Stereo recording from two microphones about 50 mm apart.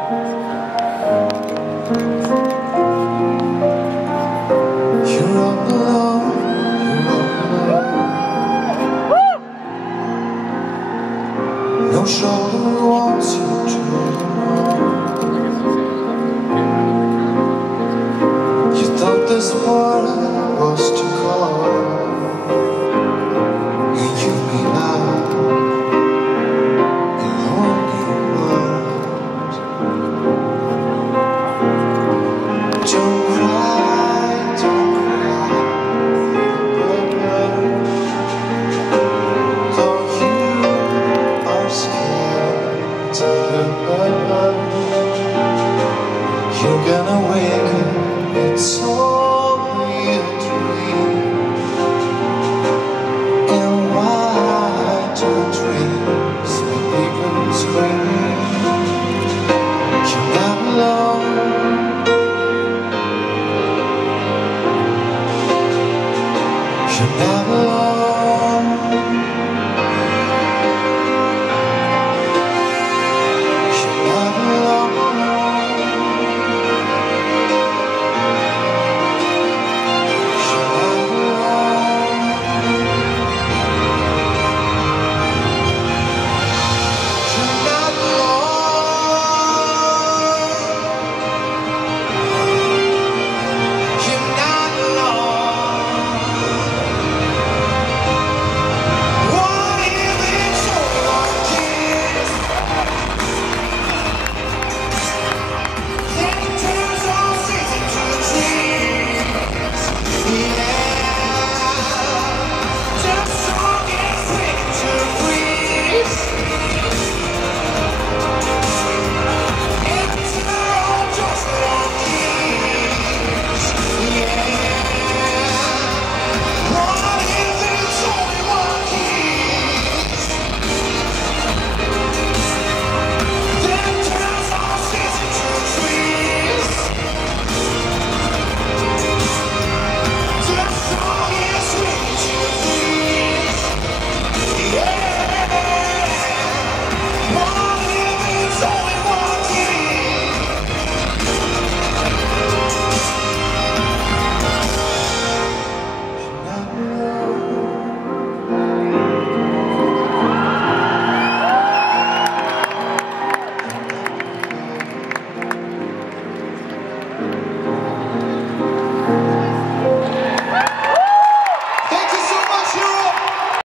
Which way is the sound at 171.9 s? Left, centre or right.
Centre.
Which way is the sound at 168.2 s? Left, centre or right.
Centre.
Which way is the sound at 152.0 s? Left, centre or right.
Centre.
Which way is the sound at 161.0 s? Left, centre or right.
Left.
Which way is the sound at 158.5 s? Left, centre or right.
Centre.